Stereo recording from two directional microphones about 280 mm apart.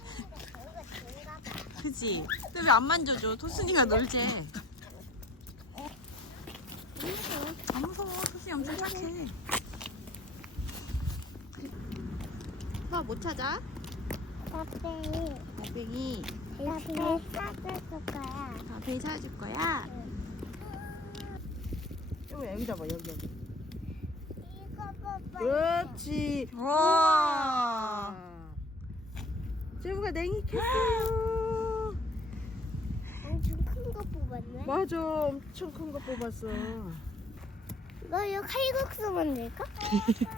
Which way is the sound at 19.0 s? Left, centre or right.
Centre.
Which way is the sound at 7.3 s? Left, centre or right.
Centre.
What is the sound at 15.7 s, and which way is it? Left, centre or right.
Speech, centre.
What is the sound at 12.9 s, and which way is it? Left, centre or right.
Speech, centre.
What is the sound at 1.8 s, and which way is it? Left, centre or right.
Speech, centre.